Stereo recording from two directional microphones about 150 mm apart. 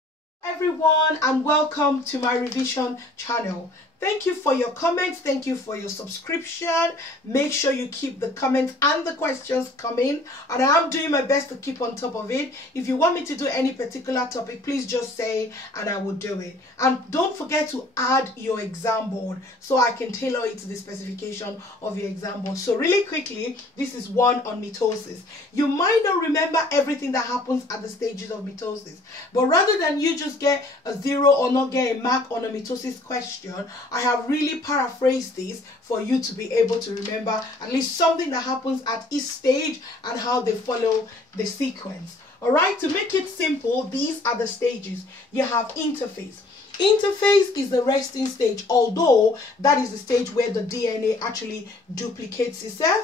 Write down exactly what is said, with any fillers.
Everyone, and welcome to my revision channel. Thank you for your comments. Thank you for your subscription. Make sure you keep the comments and the questions coming, and I am doing my best to keep on top of it. If you want me to do any particular topic, please just say and I will do it. And don't forget to add your exam board so I can tailor it to the specification of your exam board. So really quickly, this is one on mitosis. You might not remember everything that happens at the stages of mitosis, but rather than you just get a zero or not get a mark on a mitosis question, I have really paraphrased this for you to be able to remember at least something that happens at each stage and how they follow the sequence. All right, to make it simple, these are the stages. You have interphase. Interphase is the resting stage, although that is the stage where the D N A actually duplicates itself.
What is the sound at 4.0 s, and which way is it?
Speech, 15° left (ahead or behind).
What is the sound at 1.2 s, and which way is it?
Speech, 20° left (ahead or behind).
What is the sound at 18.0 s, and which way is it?
Speech, 20° left (ahead or behind).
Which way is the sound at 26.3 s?
20° left (ahead or behind).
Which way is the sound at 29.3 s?
25° left (ahead or behind).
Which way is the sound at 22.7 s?
15° left (ahead or behind).